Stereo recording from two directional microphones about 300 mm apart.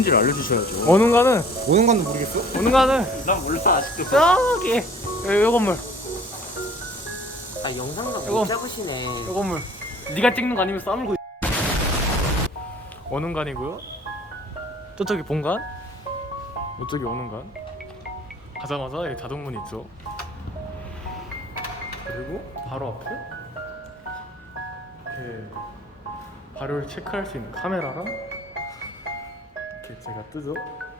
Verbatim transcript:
를 알려주셔야죠. 어느 가는? 어느 가는 모르겠어? 어느 가는? 난 몰라 아직도. 저기 요 건물. 아 영상각 못 잡으시네. 요 건물. 네가 찍는 거 아니면 싸물고. 어느 간이고요. 저쪽이 본관. 이쪽이 어느 간. 가자마자 여기 자동문이 있죠. 그리고 바로 앞에 이렇게 발효를 체크할 수 있는 카메라랑 이렇게 제가 뜨죠.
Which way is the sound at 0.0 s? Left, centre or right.
Left.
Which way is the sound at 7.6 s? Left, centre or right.
Centre.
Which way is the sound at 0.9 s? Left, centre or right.
Centre.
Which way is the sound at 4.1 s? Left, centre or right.
Centre.